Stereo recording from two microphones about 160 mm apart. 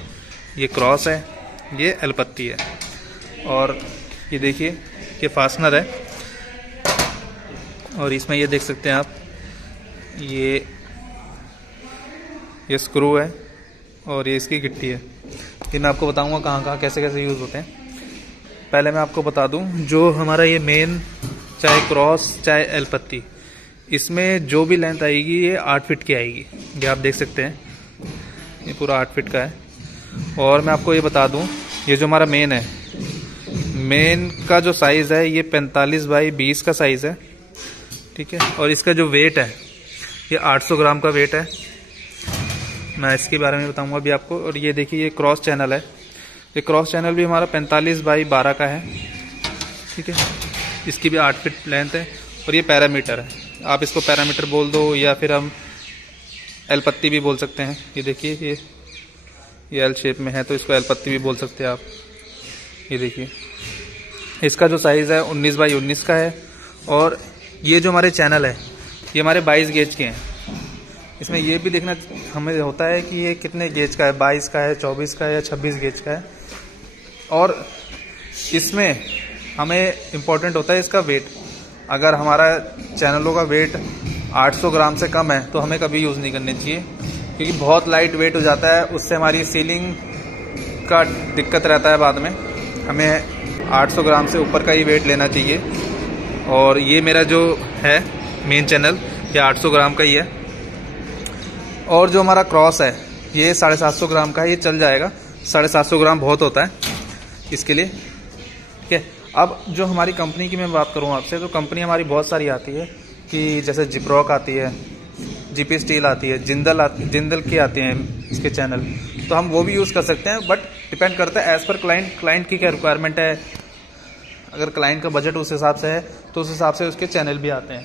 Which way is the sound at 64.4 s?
10° left (ahead or behind).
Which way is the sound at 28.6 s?
5° left (ahead or behind).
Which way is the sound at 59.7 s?
10° left (ahead or behind).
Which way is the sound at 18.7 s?
10° left (ahead or behind).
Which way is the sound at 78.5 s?
10° left (ahead or behind).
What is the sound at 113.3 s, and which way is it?
A man's voice, 20° left (ahead or behind).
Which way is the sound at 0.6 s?
5° left (ahead or behind).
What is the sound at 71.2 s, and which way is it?
Speech, 15° left (ahead or behind).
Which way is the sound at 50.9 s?
10° left (ahead or behind).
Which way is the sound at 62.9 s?
5° left (ahead or behind).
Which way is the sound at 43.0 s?
15° left (ahead or behind).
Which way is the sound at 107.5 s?
20° left (ahead or behind).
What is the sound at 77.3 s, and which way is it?
Speech, 20° left (ahead or behind).